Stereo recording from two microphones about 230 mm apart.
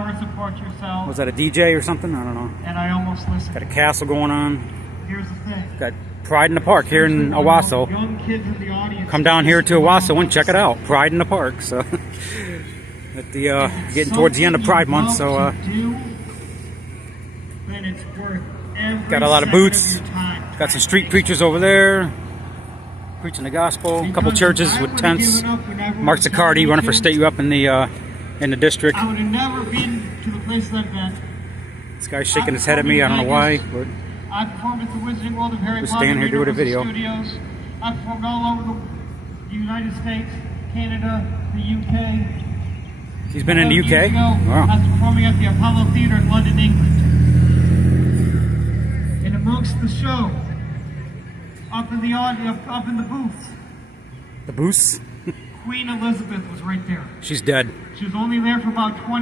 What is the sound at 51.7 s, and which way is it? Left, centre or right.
A man's voice, centre.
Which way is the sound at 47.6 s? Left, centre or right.
Right.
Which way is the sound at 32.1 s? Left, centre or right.
Centre.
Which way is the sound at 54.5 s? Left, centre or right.
Centre.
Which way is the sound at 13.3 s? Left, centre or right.
Centre.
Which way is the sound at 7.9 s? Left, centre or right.
Left.